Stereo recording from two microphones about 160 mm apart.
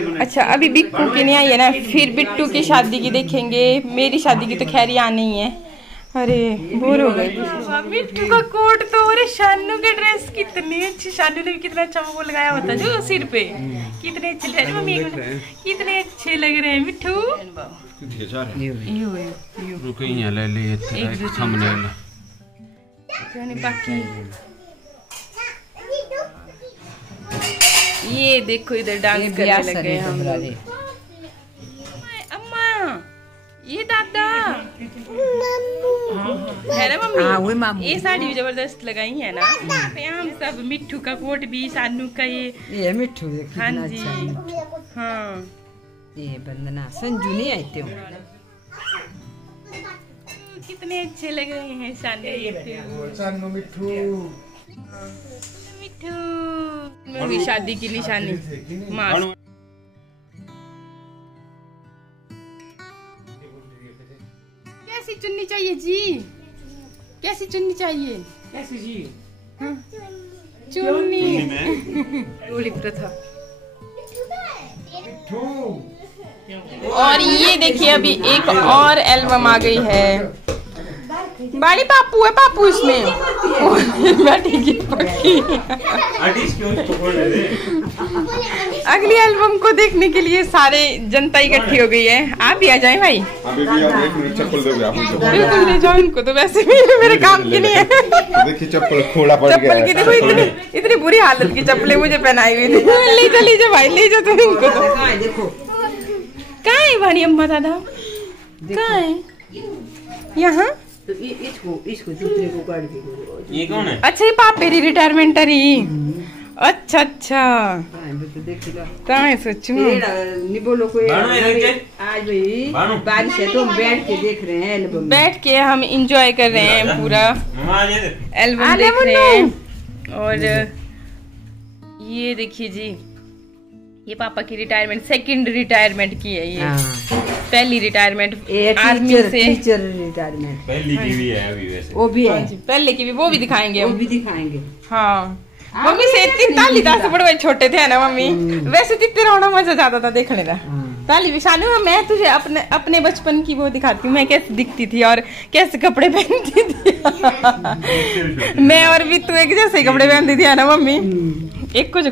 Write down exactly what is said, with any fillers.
अच्छा अभी बिट्टू की नहीं आई है ना, फिर बिट्टू की शादी की देखेंगे। मेरी शादी की तो खैर यहाँ नहीं है। अरे बोर हो गए। बिट्टू का कोट तो, अरे शानू के ड्रेस कितनी अच्छी, शानू ने भी कितना अच्छा वो लगाया होता जो सिर पे, कितने अच्छे लग रहे मम्मी, कितने अच्छे लग रहे हैं बिट्टू। बाकी ये देखो इधर डांस करने लग गए हम लोग। अम्मा ये दादा है ना मम्मी, ये साड़ी भी जबरदस्त लगाई है ना। हम सब मिट्टू का कोट भी, सानू का ये ये मिट्टू, हाँ जी हाँ ये बंदना संजू नहीं आते हो, कितने अच्छे लग रहे हैं सानू मिट्टू। मिट्टू शादी की निशानी माँ। कैसी चुन्नी चाहिए जी, कैसी चुन्नी चाहिए, कैसी जी हाँ? चुन्नी डोली प्रथा। और ये देखिए अभी एक और एल्बम आ गई है। बड़ी पापू है, पापू इसमें की पक्की। अगली एल्बम को देखने के लिए सारे जनता इकट्ठी हो गई है। आप भी आ जाएं भाई, बिल्कुल ले जाओ इनको, तो वैसे भी मेरे काम की नहीं है। देखिए चप्पल खोला पड़ गया, चप्पल की देखो इतनी इतनी बुरी हालत की चप्पलें मुझे पहनाई हुई थी। ले जा ले जा भाई, ले जा तुम इनको। देखो कहाँ है भाई अम्मा दादा, कहाँ है? यहाँ तो इसको इसको दूसरे को काट दे। ये कौन है? अच्छा ये पापेरी रिटायरमेंट रही। अच्छा अच्छा कहाँ है सोचू निबोलो को आज भाई बारिश है तो हम बैठ के देख रहे हैं एल्बम, बैठ के हम इंजॉय कर रहे हैं पूरा एल्बम देख रहे हैं। और ये देखिए जी, ये पापा की रिटायरमेंट, सेकंड रिटायरमेंट की है ये। पहली रिटायरमेंट आर्मी से, टीचर रिटायरमेंट पहली की भी है अभी वैसे, वो भी है पहले की भी, वो भी दिखाएंगे, वो भी दिखाएंगे हाँ। मम्मी से तीन ताली दास बड़े छोटे थे ना मम्मी, वैसे तितने रोना मजा ज्यादा था देखने का। ताली भी शानू, मैं तुझे अपने अपने बचपन की वो दिखाती हूँ, मैं कैसे दिखती थी और कैसे कपड़े पहनती थी। मैं और भी तू एक जैसे कपड़े पहनती थी ना मम्मी, एक कुछ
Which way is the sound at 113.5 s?
5° left (ahead or behind).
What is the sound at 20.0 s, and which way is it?
Speech, 20° left (ahead or behind).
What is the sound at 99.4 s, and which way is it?
Speech, 20° left (ahead or behind).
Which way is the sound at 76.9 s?
Centre (ahead or behind).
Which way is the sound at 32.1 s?
Centre (ahead or behind).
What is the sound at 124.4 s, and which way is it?
A woman's voice, 10° left (ahead or behind).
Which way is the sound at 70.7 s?
25° right (ahead or behind).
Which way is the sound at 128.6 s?
15° left (ahead or behind).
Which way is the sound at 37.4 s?
15° left (ahead or behind).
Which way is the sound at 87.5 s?
Centre (ahead or behind).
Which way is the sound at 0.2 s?
15° left (ahead or behind).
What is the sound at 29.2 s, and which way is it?
Speech, 30° left (ahead or behind).